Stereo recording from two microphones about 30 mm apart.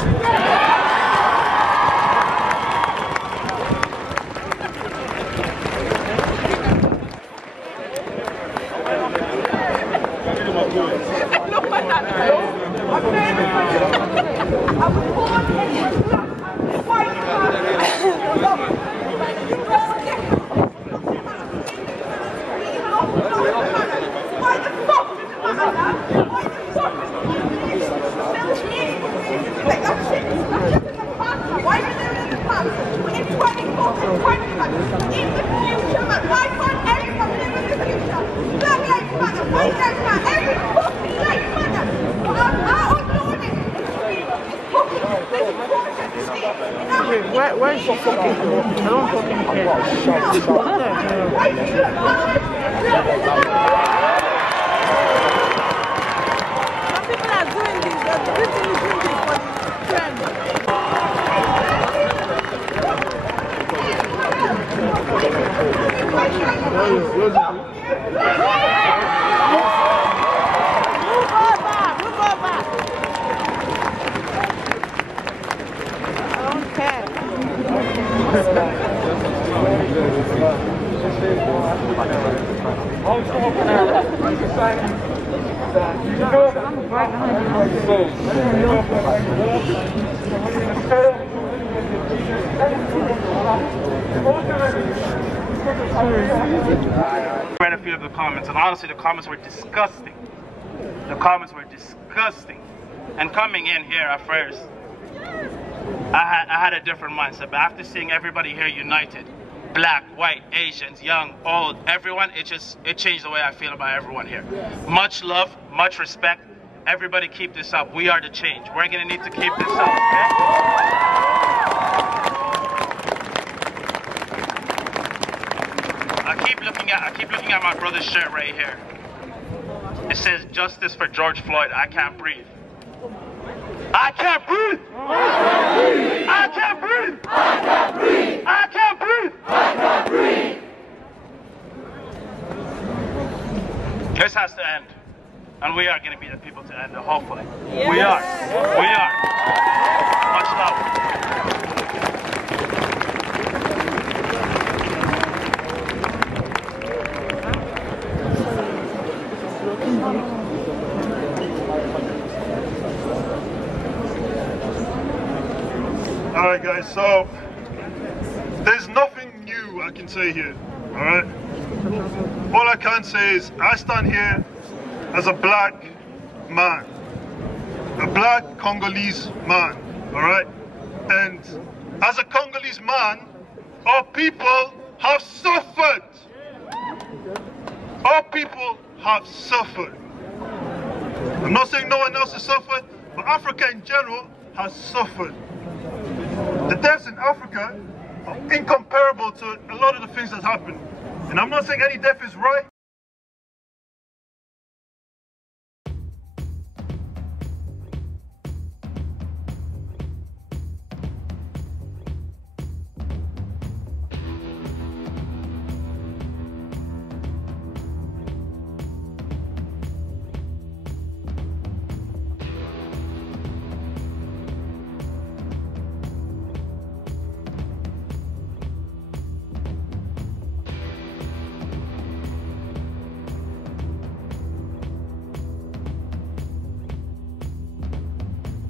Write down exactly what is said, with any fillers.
Where, where is she fucking? I don't fucking care. Some people are doing this, but Britain is doing this for trend. Read a few of the comments, and honestly the comments were disgusting. The comments were disgusting. And coming in here at first, I had, I had a different mindset, but after seeing everybody here united, black, white, Asians, young, old, everyone, it just, it changed the way I feel about everyone here. Much love, much respect. Everybody keep this up. We are the change. We're gonna need to keep this up, okay? I keep looking at, I keep looking at my brother's shirt right here. It says, "Justice for George Floyd, I can't breathe." I can't breathe! I can't breathe! I can't breathe! I can't breathe! I can't breathe! This has to end. And we are going to be the people to end it, hopefully. Yes. We are. We are. Much love. Alright guys, so there's nothing new I can say here, alright? All I can say is I stand here as a black man, a black Congolese man, alright? And as a Congolese man, our people have suffered. Our people have suffered. I'm not saying no one else has suffered, but Africa in general has suffered. The deaths in Africa are incomparable to a lot of the things that happen. And I'm not saying any death is right.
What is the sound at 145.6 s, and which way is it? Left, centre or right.
A man's voice, left.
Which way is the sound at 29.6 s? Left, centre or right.
Centre.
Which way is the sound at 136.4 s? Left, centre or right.
Left.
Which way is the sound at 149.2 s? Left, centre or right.
Right.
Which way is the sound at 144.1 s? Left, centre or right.
Left.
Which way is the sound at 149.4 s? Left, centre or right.
Centre.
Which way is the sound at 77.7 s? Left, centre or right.
Left.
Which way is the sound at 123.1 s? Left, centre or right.
Right.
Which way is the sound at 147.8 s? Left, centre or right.
Centre.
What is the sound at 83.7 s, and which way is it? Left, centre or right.
Chatter, right.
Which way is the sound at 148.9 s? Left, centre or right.
Centre.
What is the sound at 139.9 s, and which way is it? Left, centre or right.
Crowd, right.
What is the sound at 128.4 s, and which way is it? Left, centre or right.
Speech, left.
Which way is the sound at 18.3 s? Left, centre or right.
Left.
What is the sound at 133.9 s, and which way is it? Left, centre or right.
Speech, centre.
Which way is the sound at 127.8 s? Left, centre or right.
Centre.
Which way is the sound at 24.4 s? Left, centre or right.
Centre.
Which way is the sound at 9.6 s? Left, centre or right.
Left.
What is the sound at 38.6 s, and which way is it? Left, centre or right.
Children playing, centre.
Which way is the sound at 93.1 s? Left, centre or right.
Centre.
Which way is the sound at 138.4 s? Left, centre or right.
Left.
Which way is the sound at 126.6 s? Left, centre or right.
Centre.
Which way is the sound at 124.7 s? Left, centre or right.
Right.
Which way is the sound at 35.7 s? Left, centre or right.
Left.